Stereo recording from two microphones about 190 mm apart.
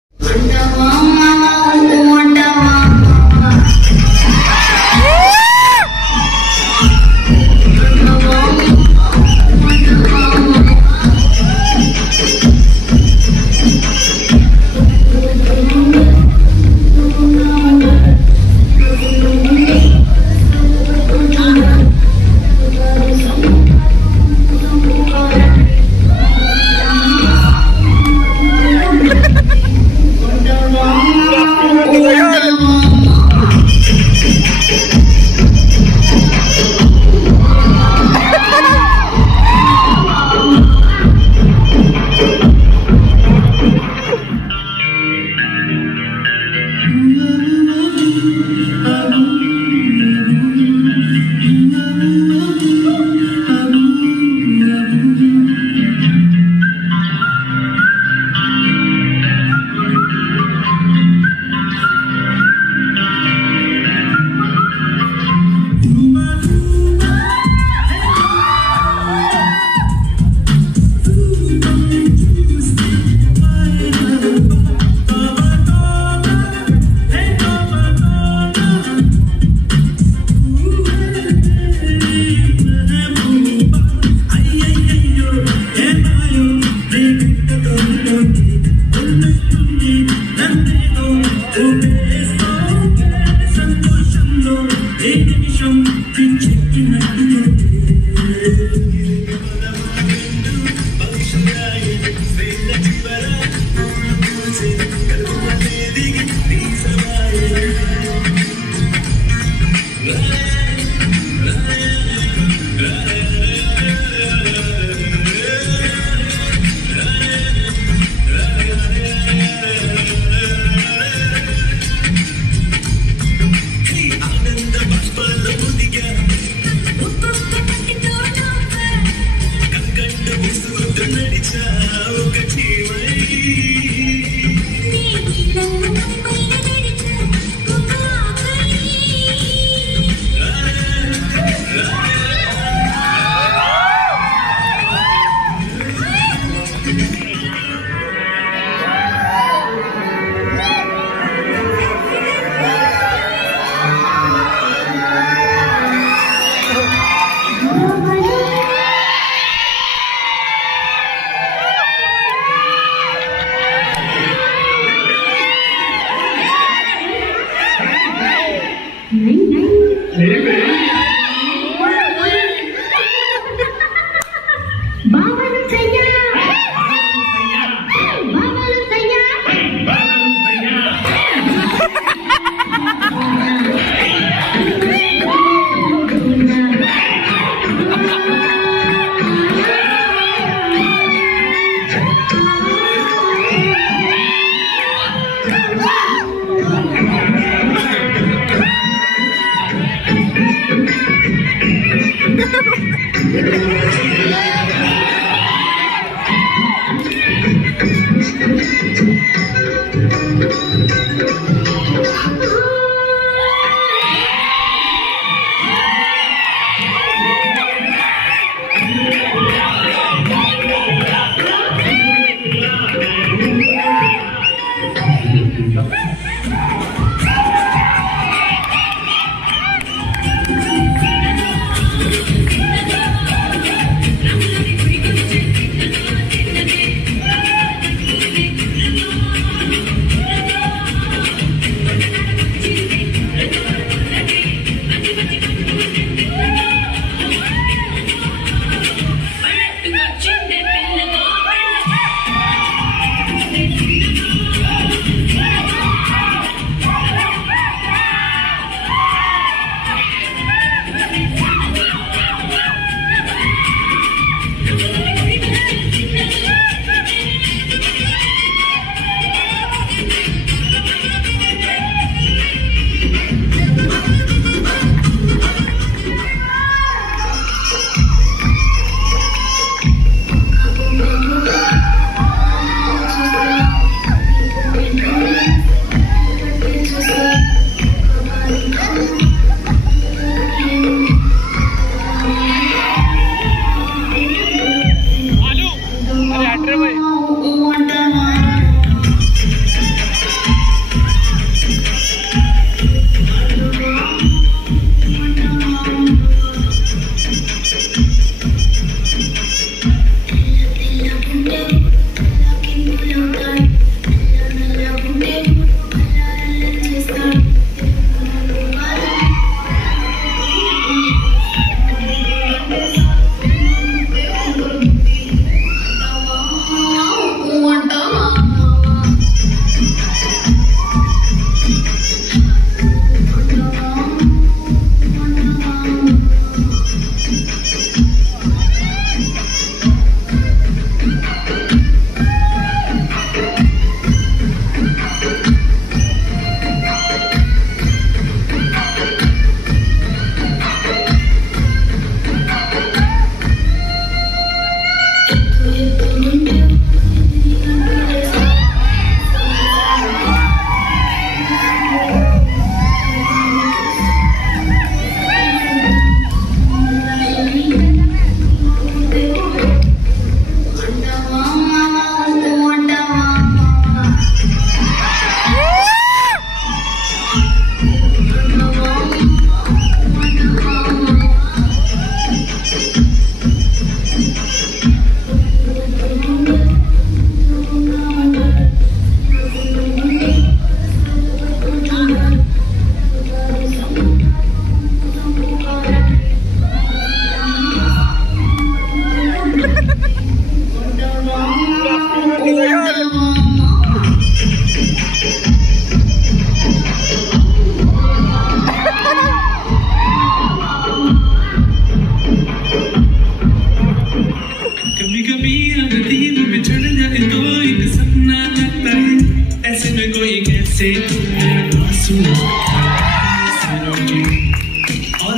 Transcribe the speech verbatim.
से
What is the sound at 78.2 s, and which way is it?
Music, 90° right.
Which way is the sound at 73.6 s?
90° right.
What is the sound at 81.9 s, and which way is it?
Music, 90° right.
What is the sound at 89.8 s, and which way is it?
Music, 90° right.